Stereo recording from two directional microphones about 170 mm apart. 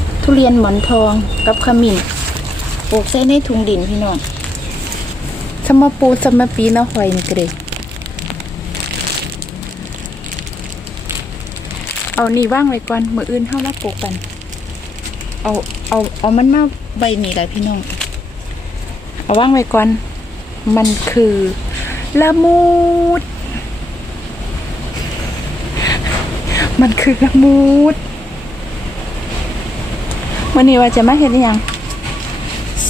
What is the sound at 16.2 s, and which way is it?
Speech, 30° left (ahead or behind).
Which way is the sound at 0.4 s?
30° left (ahead or behind).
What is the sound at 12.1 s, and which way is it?
Speech, 15° left (ahead or behind).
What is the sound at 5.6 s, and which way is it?
Speech, 10° left (ahead or behind).